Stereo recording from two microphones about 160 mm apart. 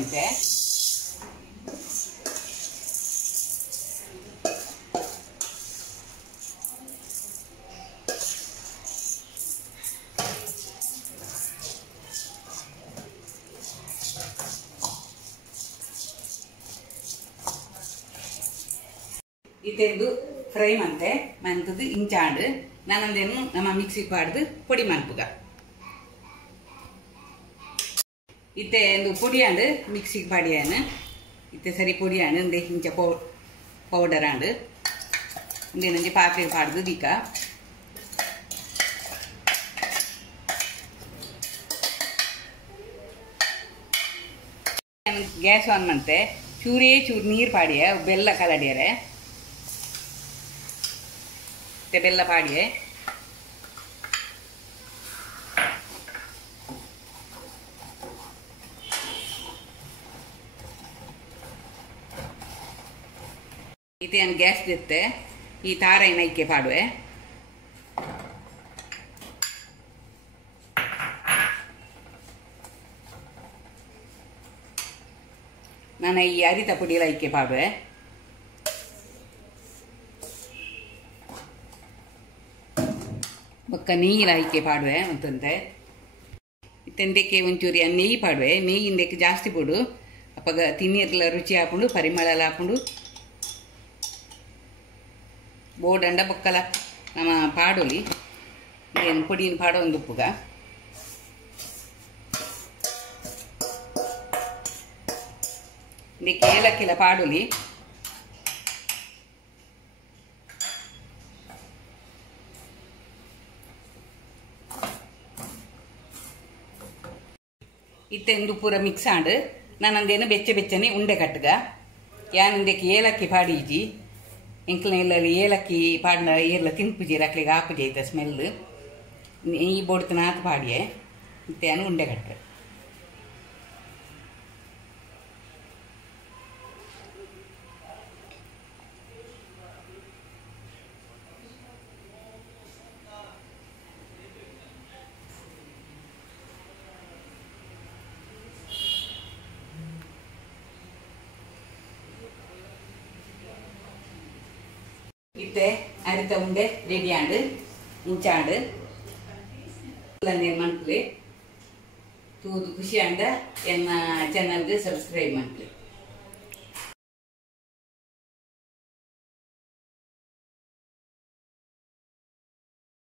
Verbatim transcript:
ಇತೆಂದು fry ಮಂತೆ ಮಂತದ್ದು ಇಂಚಾಂಡು ನಾನೊಂದೇನು ನಮ್ಮ mixie ಪಾಡ್ದು podi ಮಲ್ಪುಗ ಇತ್ತೆ ಒಂದು ಪೊಡಿಯಾಂಡು ಮಿಕ್ಸಿಗೆ ಪಾಡಿಯಾನು ಇತ್ತೆ ಸರಿ ಪೊಡಿಯಾನು ಒಂದೇ ಇಂಚ ಪೌ ಪೌಡರ್ ಆಂಡು ಒಂದೇನಂಜಿ ಪಾತ್ರೆ ಪಾಡ್ದು ದೀಕ ಗ್ಯಾಸ್ ಆನ್ ಮಂತೆ ಚೂರೇ ಚೂರು ನೀರು ಪಾಡಿಯ ಬೆಲ್ಲ ಕಲಡಿಯರೆ ಬೆಲ್ಲ ಪಾಡಿಯೆ ಇದೇನು ಗ್ಯಾಸ್ ದಿತ್ತೆ ಈ ತಾರ ನೈಕೆ ಪಾಡುವೆ ನಾನು ಈ ಅರಿತ ಪುಡಿ ಲೈಕೆ ಪಾಡುವೆ ಒಕ್ಕ ನೆಯ್ಯಿಲ ಐಕೆ ಪಾಡುವೆ ಅಂತಂತೆ ಇತ್ತೆಂದಕ್ಕೆ ಒಂಚೂರಿ ನೆಯ್ಯಿ ಪಾಡುವೆ ನೆಯ್ಯಿಂದಕ್ಕೆ ಜಾಸ್ತಿ ಬಿಡು ಅಪ್ಪಾಗ ತಿನ್ನೀರ್ಲ ರುಚಿ ಹಾಕೊಂಡು ಪರಿಮಳ ಎಲ್ಲ ಹಾಕೊಂಡು ಬೋಡಂಡ ಬೊಕ್ಕಲ ನಮ್ಮ ಪಾಡೋಲಿ ಏನು ಪುಡಿನ ಪಾಡೋ ಒಂದು ಉಪ್ಪುಗ ಇದಕ್ಕೆ ಏಲಕ್ಕಿಲ ಪಾಡೋಲಿ ಇತ್ತೆಂದು ಪೂರ ಮಿಕ್ಸ್ ಆಂಡು ನಾನೊಂದೇನು ಬೆಚ್ಚ ಬೆಚ್ಚನೆ ಉಂಡೆ ಕಟ್ಟುಗ ಯಾನೊಂದಕ್ಕೆ ಏಲಕ್ಕಿ ಪಾಡಿಜಿ ಎಂಕ್ಲ ಎಲ್ಲಲ್ಲಿ ಏಲಕ್ಕಿ ಪಾಡಿನ ಏರ್ಲ ತಿನ್ಪುಜಿ ರಕ್ಲಿಗೆ ಹಾಪುಜಿ ಐತೆ ಸ್ಮೆಲ್ ಈ ಬೋಡ್ತನ ಹಾತು ಪಾಡಿಯೆ ಇತ್ತೇನು ಉಂಡೆ ಕಟ್ಟು ಇತ್ತೆ ಅರಿತ ಉಂಡೆ ರೆಡಿ ಆಂಡು ಇಂಚಾಂಡು ಮನ್ಪುಲಿ ತೂದು ಖುಷಿ ಆಂಡ ಎನ್ನ ಚಾನಲ್ಗೆ ಸಬ್ಸ್ಕ್ರೈಬ್ ಮನ್ಪುಲಿ.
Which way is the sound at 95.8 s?
65° left (ahead or behind).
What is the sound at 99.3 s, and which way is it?
Speech, 60° left (ahead or behind).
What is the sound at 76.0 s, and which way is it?
A woman's voice, 65° left (ahead or behind).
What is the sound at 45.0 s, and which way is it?
A woman's voice, 65° left (ahead or behind).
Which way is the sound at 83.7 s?
70° left (ahead or behind).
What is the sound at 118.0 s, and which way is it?
A woman's voice, 65° left (ahead or behind).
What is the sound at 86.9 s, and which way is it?
A woman's voice, 70° left (ahead or behind).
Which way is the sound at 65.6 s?
70° left (ahead or behind).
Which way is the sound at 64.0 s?
75° left (ahead or behind).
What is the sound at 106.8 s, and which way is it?
Speech, 60° left (ahead or behind).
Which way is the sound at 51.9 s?
75° left (ahead or behind).